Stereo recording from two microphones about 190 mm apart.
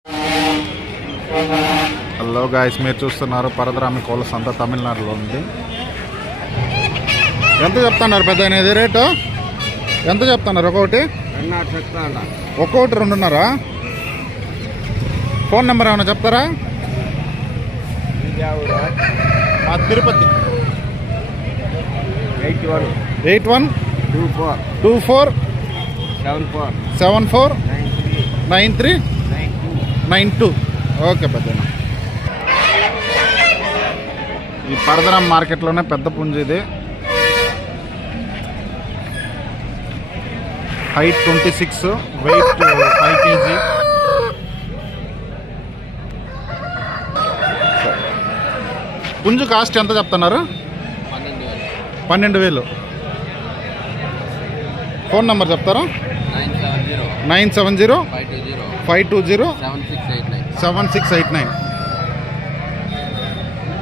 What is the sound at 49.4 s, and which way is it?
Speech, 5° right (ahead or behind).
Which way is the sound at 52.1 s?
10° right (ahead or behind).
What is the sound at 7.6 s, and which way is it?
Speech, 15° right (ahead or behind).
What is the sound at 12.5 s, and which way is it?
Speech, 15° right (ahead or behind).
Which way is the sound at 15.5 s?
10° right (ahead or behind).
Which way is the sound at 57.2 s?
Centre (ahead or behind).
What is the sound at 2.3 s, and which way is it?
Speech, 5° left (ahead or behind).